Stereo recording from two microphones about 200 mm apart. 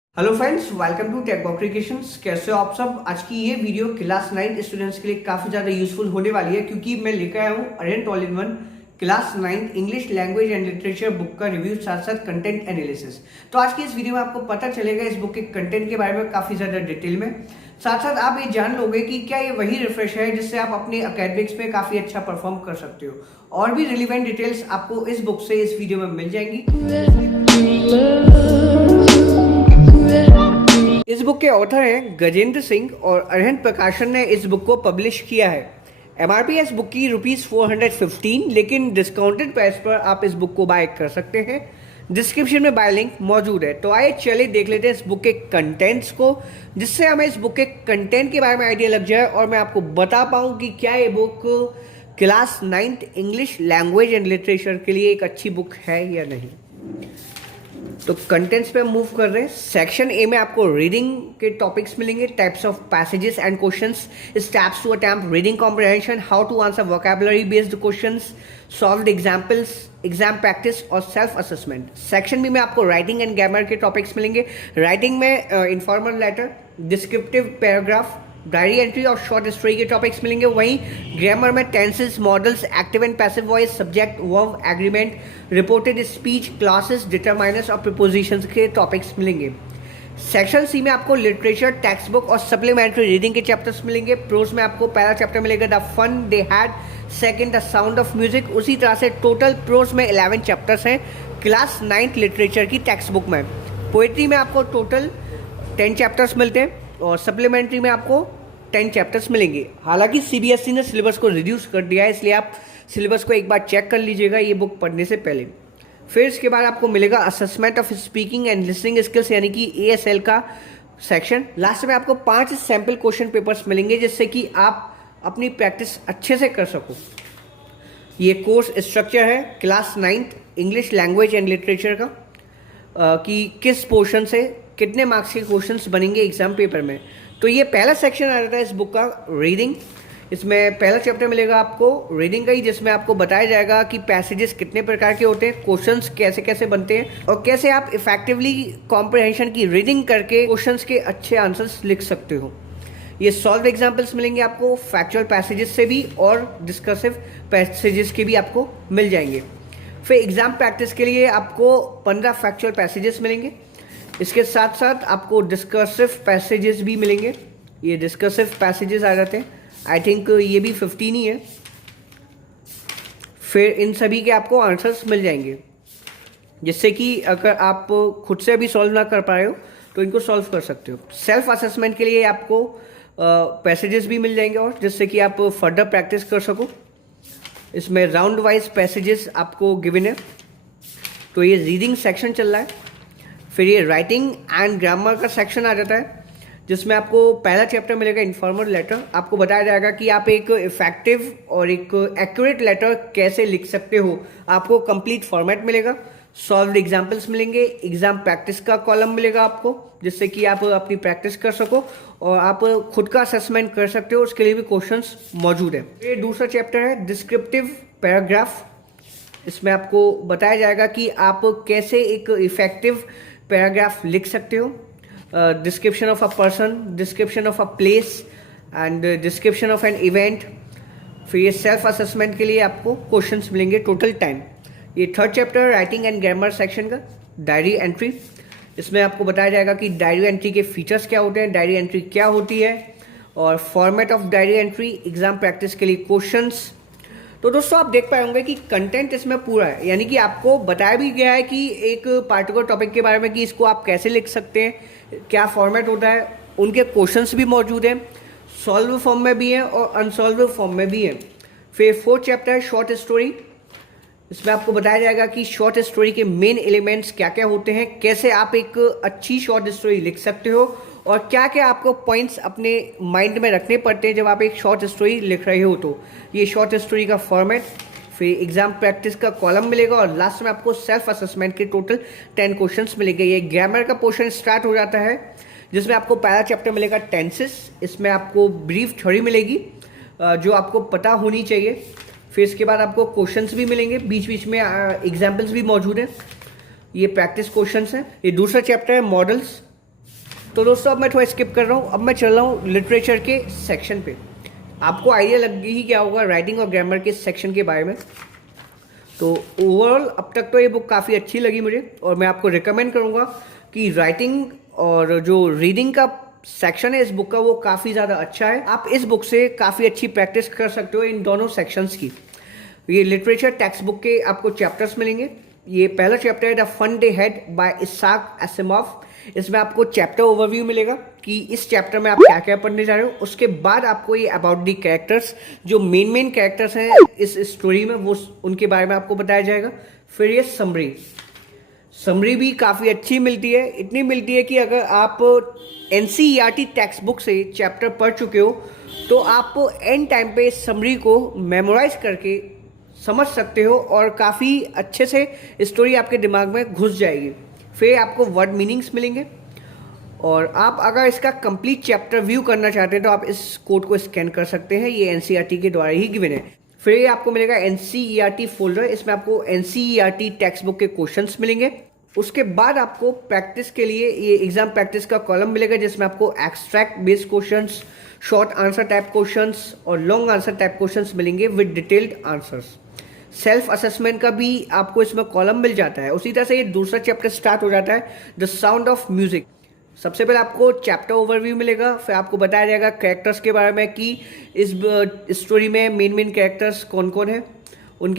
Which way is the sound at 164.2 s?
55° right (ahead or behind).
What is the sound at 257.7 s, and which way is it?
Speech, 50° right (ahead or behind).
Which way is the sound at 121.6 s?
45° right (ahead or behind).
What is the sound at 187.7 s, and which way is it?
Speech, 55° right (ahead or behind).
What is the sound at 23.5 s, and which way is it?
A man's voice, centre (ahead or behind).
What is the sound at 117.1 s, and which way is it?
A woman's voice, 50° right (ahead or behind).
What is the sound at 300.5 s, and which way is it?
Speech, 45° right (ahead or behind).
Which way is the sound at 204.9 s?
35° right (ahead or behind).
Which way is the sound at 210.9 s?
55° right (ahead or behind).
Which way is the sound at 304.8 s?
55° right (ahead or behind).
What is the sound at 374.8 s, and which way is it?
Speech, 55° right (ahead or behind).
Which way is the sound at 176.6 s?
55° right (ahead or behind).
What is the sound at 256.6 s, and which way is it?
A woman's voice, 45° right (ahead or behind).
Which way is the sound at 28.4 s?
Centre (ahead or behind).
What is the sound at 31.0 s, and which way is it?
A woman's voice, 30° right (ahead or behind).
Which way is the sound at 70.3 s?
55° right (ahead or behind).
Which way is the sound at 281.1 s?
55° right (ahead or behind).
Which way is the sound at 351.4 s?
45° right (ahead or behind).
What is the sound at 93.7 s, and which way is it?
A woman's voice, 55° right (ahead or behind).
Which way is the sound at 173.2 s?
55° right (ahead or behind).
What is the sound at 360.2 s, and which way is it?
Speech, 55° right (ahead or behind).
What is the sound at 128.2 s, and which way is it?
A woman's voice, 55° right (ahead or behind).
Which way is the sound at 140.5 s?
55° right (ahead or behind).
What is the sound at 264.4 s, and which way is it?
Speech, 55° right (ahead or behind).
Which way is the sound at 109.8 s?
25° right (ahead or behind).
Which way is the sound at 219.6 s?
55° right (ahead or behind).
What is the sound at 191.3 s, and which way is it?
Speech, 55° right (ahead or behind).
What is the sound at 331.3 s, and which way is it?
Speech, 50° right (ahead or behind).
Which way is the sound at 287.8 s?
55° right (ahead or behind).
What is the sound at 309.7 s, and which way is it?
A man's voice, 55° right (ahead or behind).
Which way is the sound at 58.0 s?
55° right (ahead or behind).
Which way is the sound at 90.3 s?
55° right (ahead or behind).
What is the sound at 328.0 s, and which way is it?
Speech, 55° right (ahead or behind).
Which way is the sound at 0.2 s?
Centre (ahead or behind).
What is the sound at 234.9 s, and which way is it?
A woman's voice, 50° right (ahead or behind).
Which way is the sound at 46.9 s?
50° right (ahead or behind).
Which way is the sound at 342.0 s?
55° right (ahead or behind).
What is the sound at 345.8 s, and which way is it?
A woman's voice, 45° right (ahead or behind).